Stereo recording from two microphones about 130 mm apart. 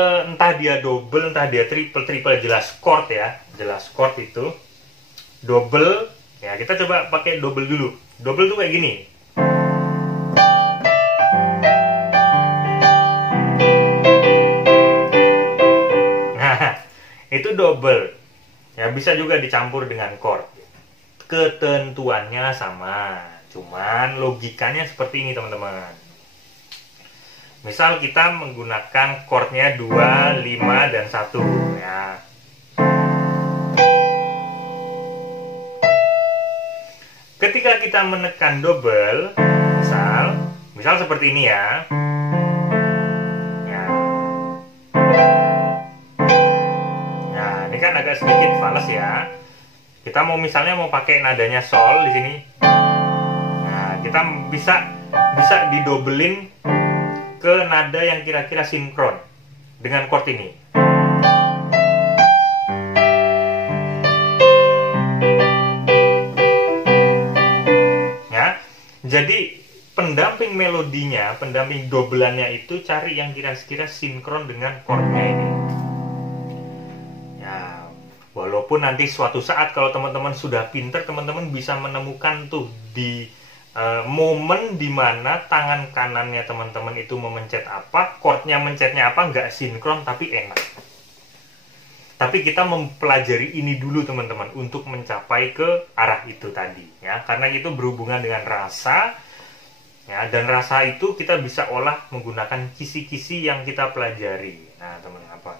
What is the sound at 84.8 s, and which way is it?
A man's voice, 30° left (ahead or behind).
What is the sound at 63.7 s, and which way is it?
Music, 50° right (ahead or behind).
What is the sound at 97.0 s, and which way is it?
A man's voice, 25° left (ahead or behind).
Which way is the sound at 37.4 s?
25° left (ahead or behind).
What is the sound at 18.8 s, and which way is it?
A man's voice, 25° left (ahead or behind).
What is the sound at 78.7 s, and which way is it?
Speech, 25° left (ahead or behind).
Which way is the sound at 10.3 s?
50° right (ahead or behind).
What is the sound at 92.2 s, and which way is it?
A man's voice, 25° left (ahead or behind).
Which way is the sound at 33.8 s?
55° right (ahead or behind).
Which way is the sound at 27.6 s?
25° left (ahead or behind).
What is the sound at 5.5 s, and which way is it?
A man's voice, 25° left (ahead or behind).